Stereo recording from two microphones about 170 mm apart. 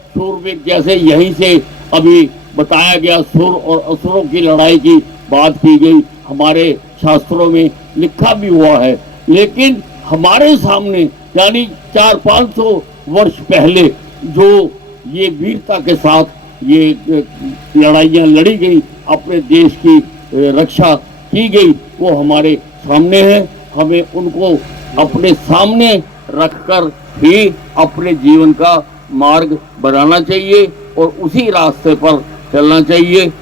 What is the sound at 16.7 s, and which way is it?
A man's voice, 50° right (ahead or behind).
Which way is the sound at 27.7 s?
45° right (ahead or behind).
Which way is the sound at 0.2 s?
45° right (ahead or behind).